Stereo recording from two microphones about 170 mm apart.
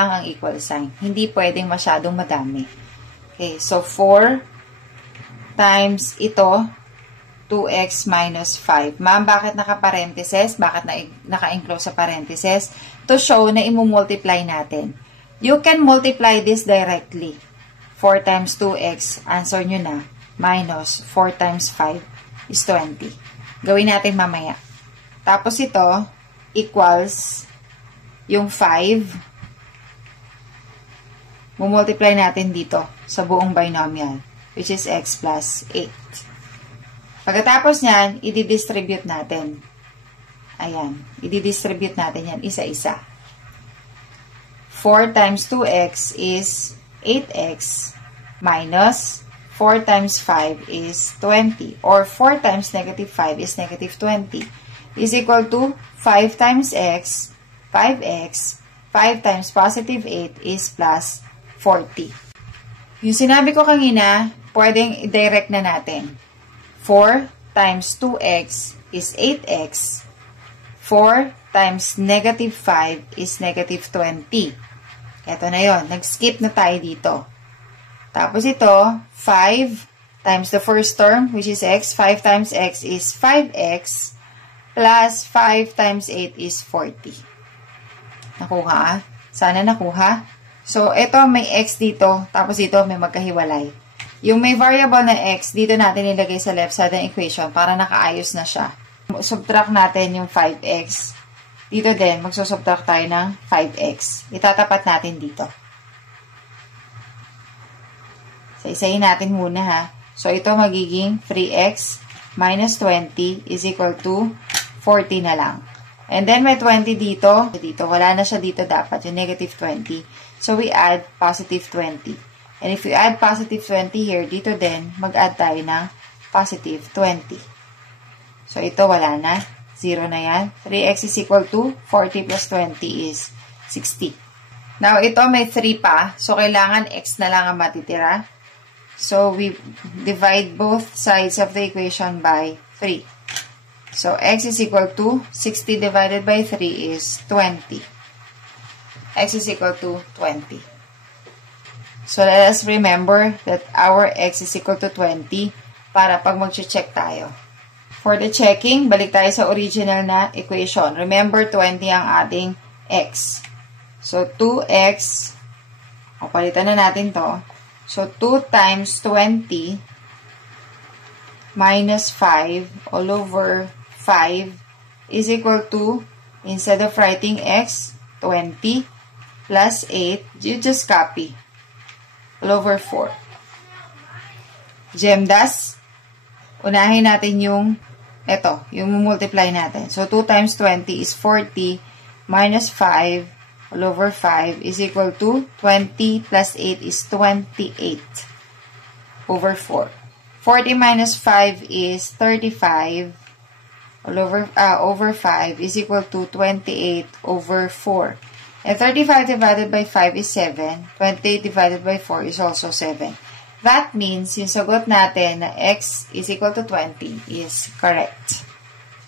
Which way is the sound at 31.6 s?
45° left (ahead or behind).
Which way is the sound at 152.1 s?
45° left (ahead or behind).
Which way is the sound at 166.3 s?
35° left (ahead or behind).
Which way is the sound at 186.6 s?
50° left (ahead or behind).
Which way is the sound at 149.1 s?
55° left (ahead or behind).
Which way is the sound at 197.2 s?
45° left (ahead or behind).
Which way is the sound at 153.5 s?
40° left (ahead or behind).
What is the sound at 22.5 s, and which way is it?
Speech, 50° left (ahead or behind).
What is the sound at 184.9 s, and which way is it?
Speech, 45° left (ahead or behind).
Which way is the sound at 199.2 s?
45° left (ahead or behind).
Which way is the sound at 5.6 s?
40° left (ahead or behind).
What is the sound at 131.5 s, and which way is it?
Speech, 35° left (ahead or behind).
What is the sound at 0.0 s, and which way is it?
A woman's voice, 45° left (ahead or behind).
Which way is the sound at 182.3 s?
40° left (ahead or behind).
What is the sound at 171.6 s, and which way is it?
A woman's voice, 35° left (ahead or behind).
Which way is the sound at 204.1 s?
45° left (ahead or behind).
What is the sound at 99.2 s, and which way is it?
Speech, 35° left (ahead or behind).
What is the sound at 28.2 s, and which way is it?
Speech, 45° left (ahead or behind).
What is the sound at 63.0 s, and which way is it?
Speech, 50° left (ahead or behind).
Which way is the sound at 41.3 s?
40° left (ahead or behind).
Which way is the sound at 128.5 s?
35° left (ahead or behind).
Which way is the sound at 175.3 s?
35° left (ahead or behind).